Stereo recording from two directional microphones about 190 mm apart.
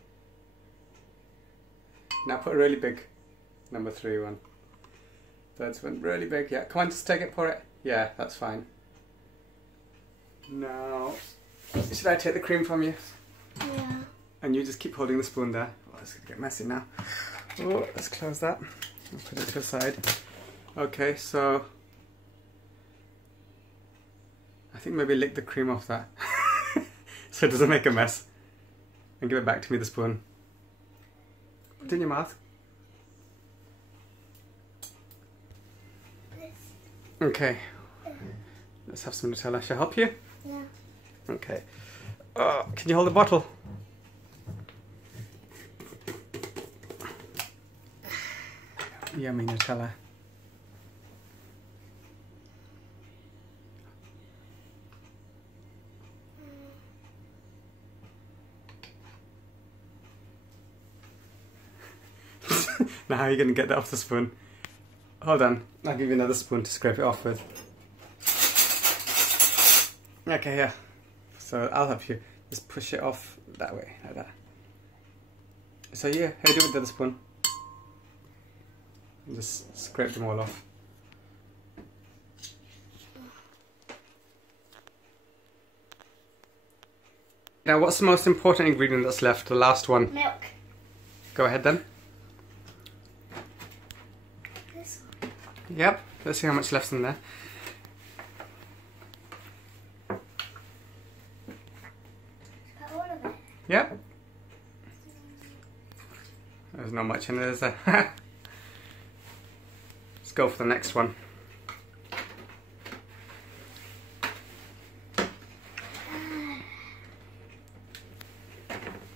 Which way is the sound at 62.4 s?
Centre (ahead or behind).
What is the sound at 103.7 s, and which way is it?
Speech, 5° left (ahead or behind).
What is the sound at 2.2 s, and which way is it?
Cutlery, 10° right (ahead or behind).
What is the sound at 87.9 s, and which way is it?
Speech, 10° left (ahead or behind).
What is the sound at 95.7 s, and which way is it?
Speech, 5° left (ahead or behind).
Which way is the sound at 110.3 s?
5° left (ahead or behind).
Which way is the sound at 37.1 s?
5° left (ahead or behind).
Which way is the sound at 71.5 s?
15° right (ahead or behind).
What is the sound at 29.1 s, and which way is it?
Speech, 5° right (ahead or behind).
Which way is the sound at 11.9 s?
Centre (ahead or behind).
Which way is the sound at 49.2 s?
Centre (ahead or behind).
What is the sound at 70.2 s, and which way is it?
Speech, 15° right (ahead or behind).